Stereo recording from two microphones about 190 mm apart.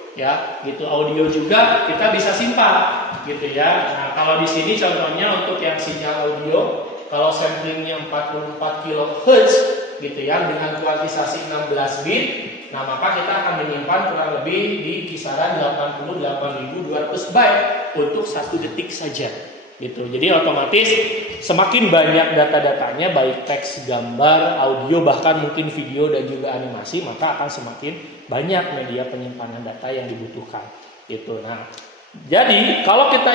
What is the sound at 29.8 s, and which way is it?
A man's voice, 25° left (ahead or behind).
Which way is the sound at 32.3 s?
25° left (ahead or behind).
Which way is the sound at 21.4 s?
25° left (ahead or behind).